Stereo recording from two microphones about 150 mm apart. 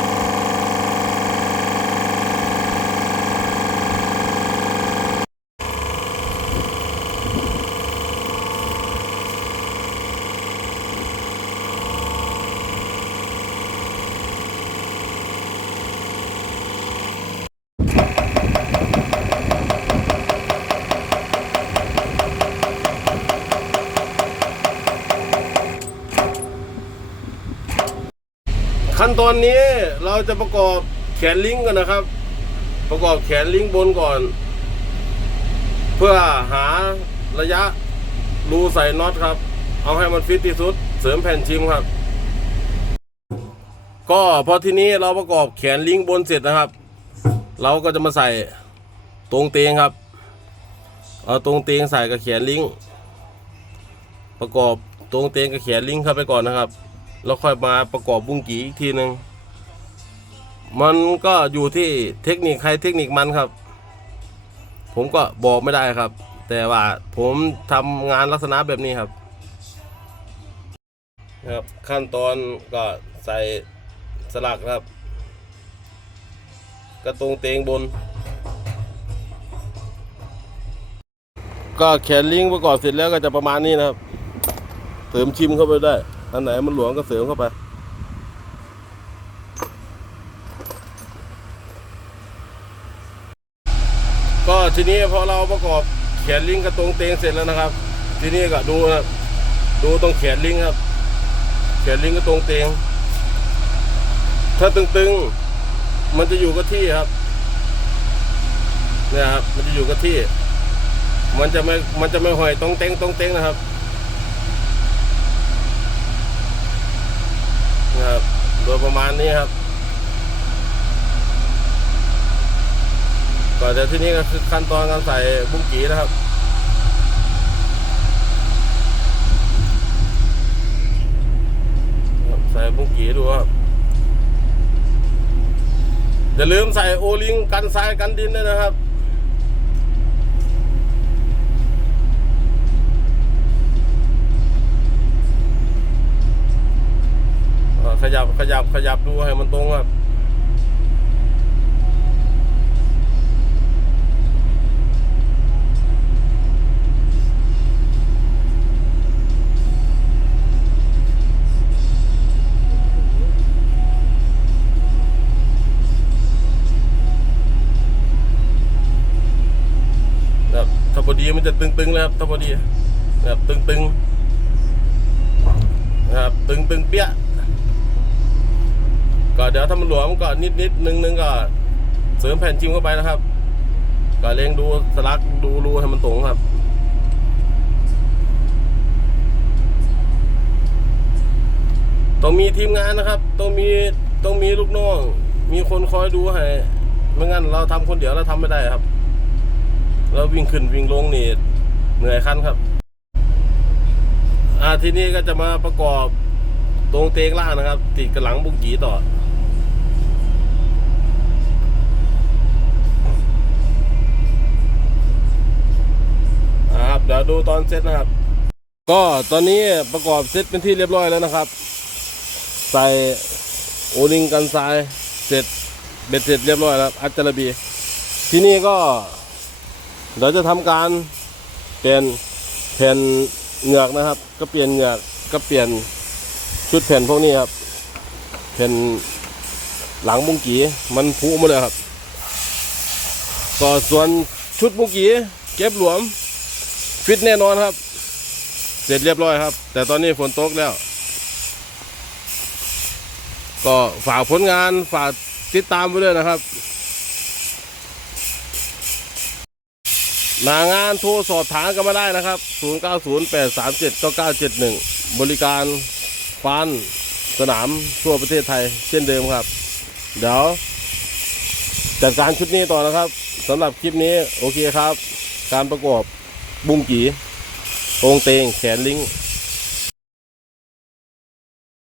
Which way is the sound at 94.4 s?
10° right (ahead or behind).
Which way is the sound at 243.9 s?
15° left (ahead or behind).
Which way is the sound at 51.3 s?
20° right (ahead or behind).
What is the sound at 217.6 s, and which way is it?
Speech, 5° right (ahead or behind).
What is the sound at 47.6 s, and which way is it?
Speech, 15° right (ahead or behind).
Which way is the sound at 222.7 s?
25° right (ahead or behind).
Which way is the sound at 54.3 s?
20° right (ahead or behind).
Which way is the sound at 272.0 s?
20° right (ahead or behind).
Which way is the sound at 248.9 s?
5° right (ahead or behind).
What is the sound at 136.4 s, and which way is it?
A man's voice, 10° right (ahead or behind).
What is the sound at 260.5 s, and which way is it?
Speech, 10° right (ahead or behind).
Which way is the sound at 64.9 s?
15° right (ahead or behind).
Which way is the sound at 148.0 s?
10° right (ahead or behind).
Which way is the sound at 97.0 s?
5° right (ahead or behind).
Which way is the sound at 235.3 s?
15° right (ahead or behind).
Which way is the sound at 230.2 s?
25° right (ahead or behind).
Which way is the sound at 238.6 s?
25° right (ahead or behind).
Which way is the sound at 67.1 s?
25° right (ahead or behind).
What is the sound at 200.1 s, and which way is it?
Speech, 15° right (ahead or behind).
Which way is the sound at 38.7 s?
15° right (ahead or behind).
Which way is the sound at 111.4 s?
15° right (ahead or behind).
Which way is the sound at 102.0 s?
5° right (ahead or behind).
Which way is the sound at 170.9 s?
10° right (ahead or behind).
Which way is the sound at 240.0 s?
25° right (ahead or behind).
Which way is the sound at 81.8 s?
30° right (ahead or behind).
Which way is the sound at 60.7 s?
20° right (ahead or behind).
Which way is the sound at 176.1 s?
15° right (ahead or behind).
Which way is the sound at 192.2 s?
15° right (ahead or behind).